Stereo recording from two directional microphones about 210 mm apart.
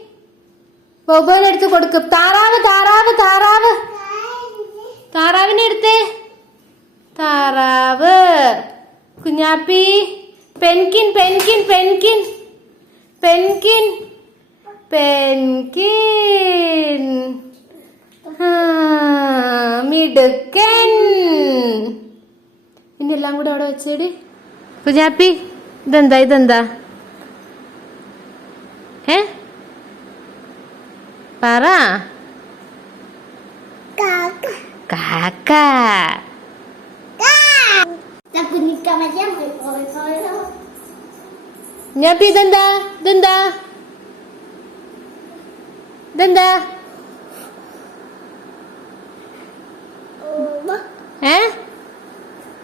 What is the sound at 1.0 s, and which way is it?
A woman's voice, 15° left (ahead or behind).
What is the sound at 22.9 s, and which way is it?
A woman's voice, 15° left (ahead or behind).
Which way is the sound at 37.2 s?
15° left (ahead or behind).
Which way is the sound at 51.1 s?
40° left (ahead or behind).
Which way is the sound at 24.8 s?
Centre (ahead or behind).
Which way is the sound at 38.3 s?
55° left (ahead or behind).